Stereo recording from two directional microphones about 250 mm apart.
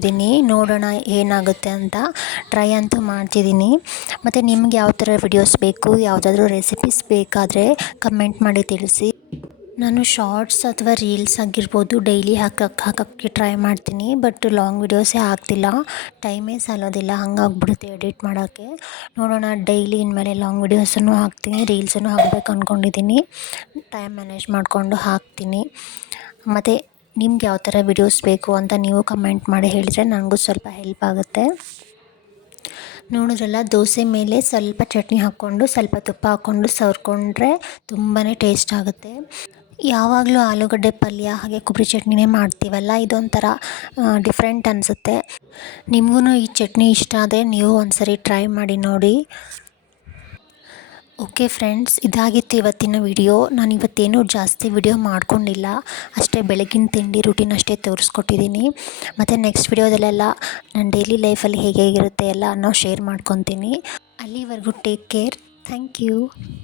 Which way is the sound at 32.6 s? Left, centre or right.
Left.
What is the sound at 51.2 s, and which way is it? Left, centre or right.
A woman's voice, left.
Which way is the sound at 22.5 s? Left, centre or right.
Left.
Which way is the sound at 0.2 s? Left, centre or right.
Left.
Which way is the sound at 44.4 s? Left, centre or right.
Left.